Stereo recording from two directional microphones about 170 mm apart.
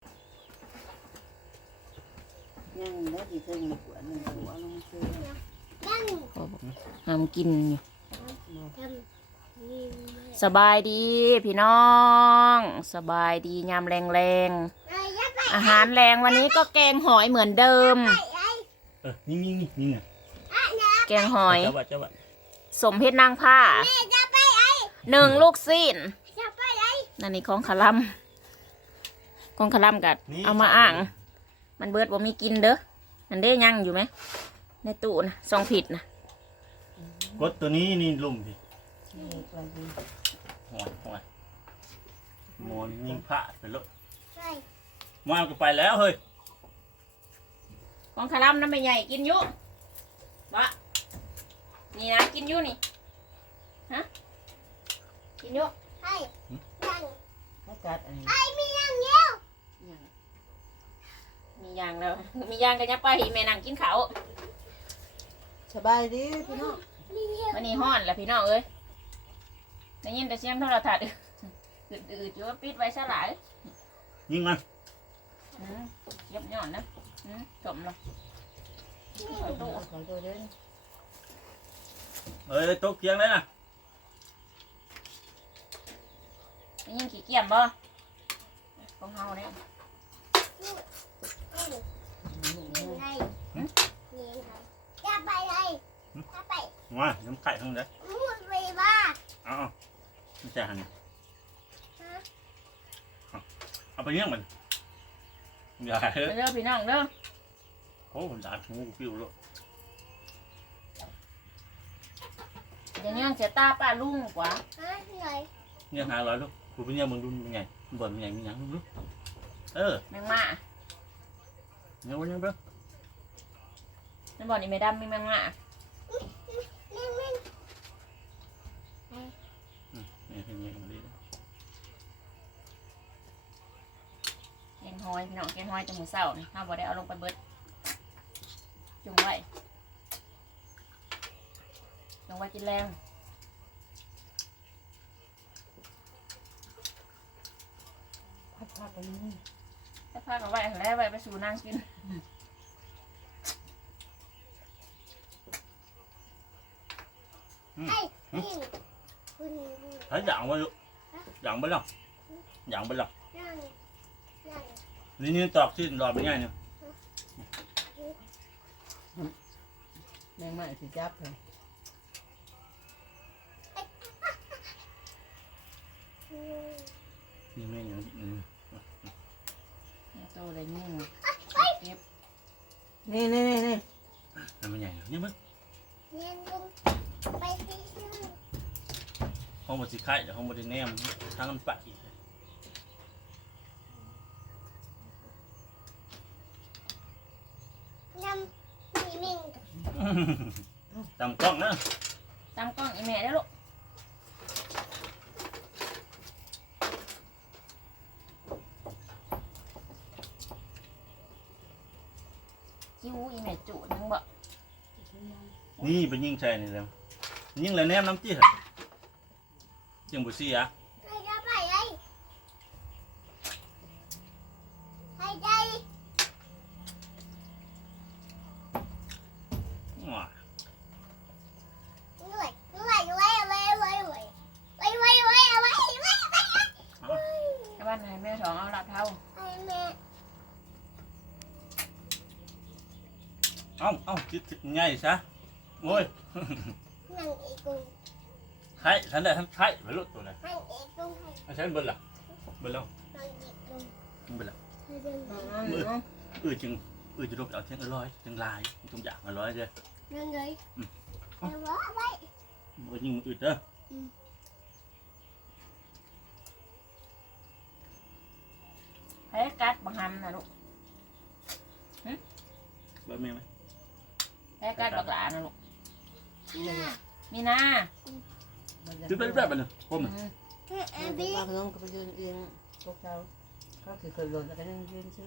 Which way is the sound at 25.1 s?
5° left (ahead or behind).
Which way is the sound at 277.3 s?
20° right (ahead or behind).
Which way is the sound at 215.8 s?
5° right (ahead or behind).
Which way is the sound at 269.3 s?
10° right (ahead or behind).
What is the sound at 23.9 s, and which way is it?
Child singing, 60° right (ahead or behind).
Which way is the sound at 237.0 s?
5° right (ahead or behind).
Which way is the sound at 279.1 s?
Centre (ahead or behind).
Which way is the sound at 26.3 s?
80° right.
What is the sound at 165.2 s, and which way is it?
A man's voice, 5° right (ahead or behind).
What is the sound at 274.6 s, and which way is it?
Speech, 20° right (ahead or behind).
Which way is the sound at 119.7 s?
5° right (ahead or behind).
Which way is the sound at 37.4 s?
15° right (ahead or behind).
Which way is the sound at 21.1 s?
5° left (ahead or behind).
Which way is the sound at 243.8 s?
Centre (ahead or behind).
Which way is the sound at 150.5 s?
5° right (ahead or behind).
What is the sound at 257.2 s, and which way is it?
Speech, 5° right (ahead or behind).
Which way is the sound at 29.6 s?
40° left (ahead or behind).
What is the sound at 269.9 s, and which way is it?
A woman's voice, 10° right (ahead or behind).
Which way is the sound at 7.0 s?
30° left (ahead or behind).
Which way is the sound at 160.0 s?
5° right (ahead or behind).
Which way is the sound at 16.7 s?
30° left (ahead or behind).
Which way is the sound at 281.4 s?
25° left (ahead or behind).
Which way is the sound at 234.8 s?
20° right (ahead or behind).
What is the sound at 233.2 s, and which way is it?
Child singing, 20° right (ahead or behind).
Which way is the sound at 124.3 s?
25° right (ahead or behind).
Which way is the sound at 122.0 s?
Centre (ahead or behind).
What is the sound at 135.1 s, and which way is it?
A woman's voice, 15° right (ahead or behind).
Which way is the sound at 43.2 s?
15° right (ahead or behind).